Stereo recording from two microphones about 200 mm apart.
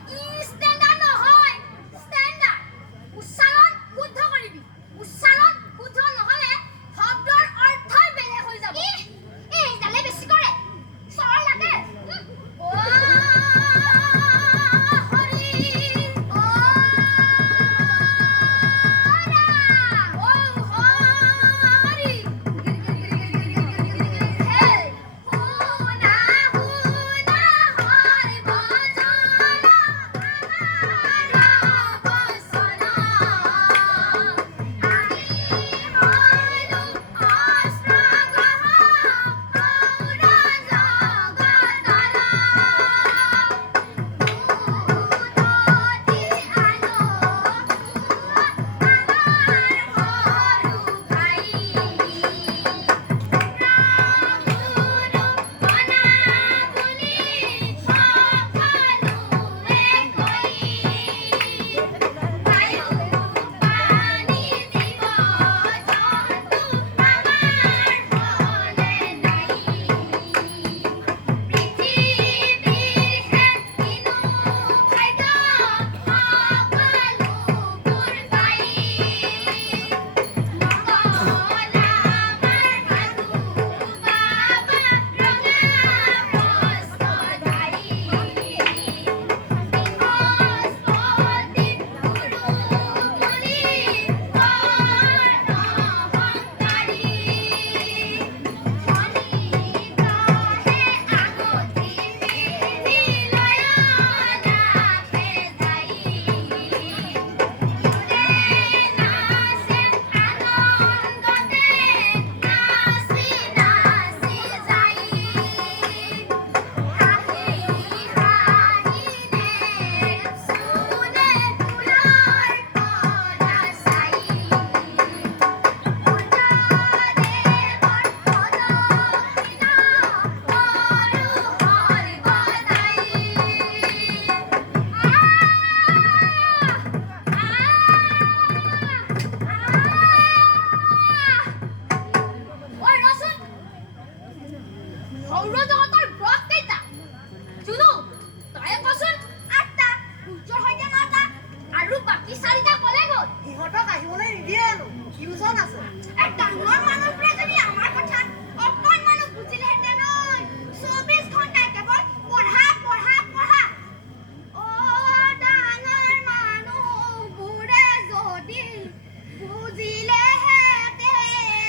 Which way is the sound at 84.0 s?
40° right (ahead or behind).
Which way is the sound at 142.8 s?
45° right (ahead or behind).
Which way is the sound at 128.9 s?
50° right (ahead or behind).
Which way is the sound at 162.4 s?
50° right (ahead or behind).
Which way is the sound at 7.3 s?
50° right (ahead or behind).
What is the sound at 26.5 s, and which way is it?
Music, 50° right (ahead or behind).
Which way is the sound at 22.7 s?
55° right (ahead or behind).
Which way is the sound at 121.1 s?
50° right (ahead or behind).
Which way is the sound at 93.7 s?
40° right (ahead or behind).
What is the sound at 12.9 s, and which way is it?
Music, 50° right (ahead or behind).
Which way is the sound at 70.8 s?
45° right (ahead or behind).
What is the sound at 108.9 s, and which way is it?
Music, 45° right (ahead or behind).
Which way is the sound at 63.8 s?
40° right (ahead or behind).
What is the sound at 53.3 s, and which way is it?
Music, 40° right (ahead or behind).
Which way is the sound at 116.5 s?
45° right (ahead or behind).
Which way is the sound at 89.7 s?
40° right (ahead or behind).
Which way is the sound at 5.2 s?
45° right (ahead or behind).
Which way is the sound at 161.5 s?
50° right (ahead or behind).